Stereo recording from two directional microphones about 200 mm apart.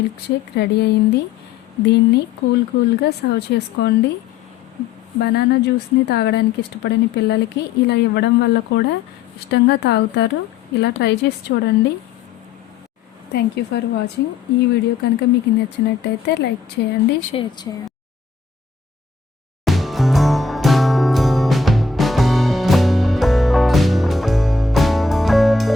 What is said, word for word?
Milk shake ready అయింది. దీన్ని cool కూల్గా సర్వ్ చేసుకోండి. బనానా జ్యూస్ని తాగడానికి ఇష్టపడని పిల్లలకి ఇలా ఇవ్వడం వల్ల కూడా ఇష్టంగా తాగుతారు. ఇలా ట్రై చేసి చూడండి. Thank you for watching. ఈ వీడియో కనుక మీకు నచ్చినట్టయితే లైక్ చేయండి, షేర్ చేయండి.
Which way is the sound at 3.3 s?
55° left (ahead or behind).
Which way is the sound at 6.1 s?
55° left (ahead or behind).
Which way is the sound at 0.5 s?
55° left (ahead or behind).